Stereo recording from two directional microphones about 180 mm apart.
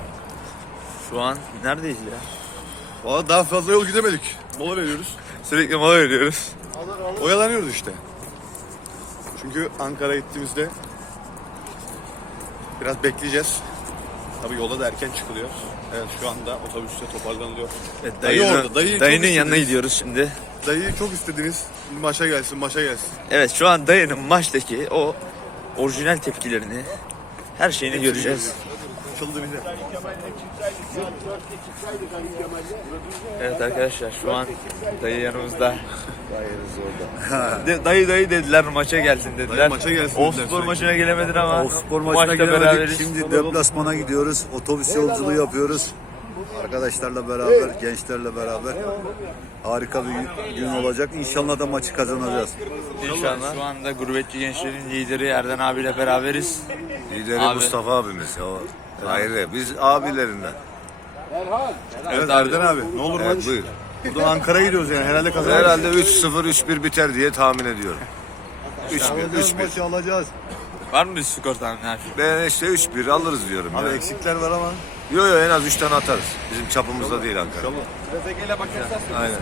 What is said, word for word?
Şu an neredeyiz ya? Valla daha fazla yol gidemedik. Mola veriyoruz. Sürekli mola veriyoruz. Alır, alır. Oyalanıyoruz işte. Çünkü Ankara'ya gittiğimizde biraz bekleyeceğiz. Tabii yolda da erken çıkılıyor. Evet, şu anda otobüste toparlanılıyor. Evet, dayı dayı orada. Dayıyı dayının yanına gidiyoruz şimdi. Dayıyı çok istediniz. Maşa gelsin, maşa gelsin. Evet, şu an dayının maçtaki o orijinal tepkilerini, her şeyini hepsini göreceğiz. Açıldı bize. Evet arkadaşlar, şu an dayı yanımızda. De, dayı dayı dediler, maça gelsin dediler. Dayı maça gelsin. O spor maçına gelemedin ama. O spor maçına gelemedik. Şimdi deplasmana gidiyoruz. Otobüs yolculuğu yapıyoruz. Arkadaşlarla beraber, gençlerle beraber harika bir gün olacak. İnşallah da maçı kazanacağız. İnşallah. Şu anda gurbetçi gençlerin lideri Erden abiyle beraberiz. Lideri abi. Mustafa abimiz. O ayrı. Biz abilerinden. Evet Erden abi. Ne olur evet, maç? Buyur. Buradan Ankara'ya gidiyoruz yani. Herhalde kazanırız. Herhalde üç sıfır üç bir biter diye tahmin ediyorum. üç bir üç bir maçı alacağız. Var mı bir skor tahmini? Ben işte üç bir alırız diyorum. Abi ya. Eksikler var ama. Yok yok, en az üç tane atarız. Bizim çapımızda değil Ankara. Trezeguet'le bakacağız. Aynen.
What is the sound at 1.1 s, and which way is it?
Speech, centre (ahead or behind).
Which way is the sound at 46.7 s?
15° right (ahead or behind).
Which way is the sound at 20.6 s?
20° right (ahead or behind).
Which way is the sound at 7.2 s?
25° right (ahead or behind).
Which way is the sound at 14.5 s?
25° right (ahead or behind).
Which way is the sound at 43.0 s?
20° right (ahead or behind).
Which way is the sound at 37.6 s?
Centre (ahead or behind).